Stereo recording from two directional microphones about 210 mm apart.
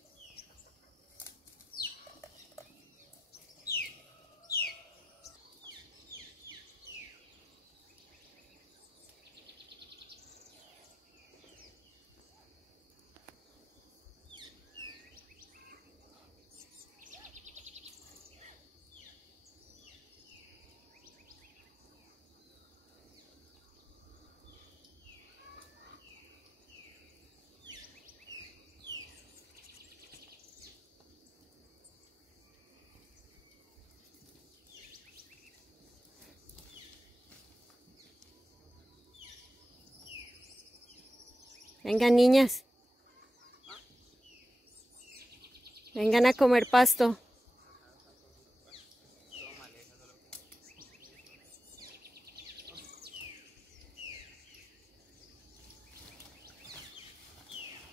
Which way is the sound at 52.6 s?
50° right (ahead or behind).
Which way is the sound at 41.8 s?
Centre (ahead or behind).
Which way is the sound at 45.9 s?
Centre (ahead or behind).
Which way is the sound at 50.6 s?
45° right (ahead or behind).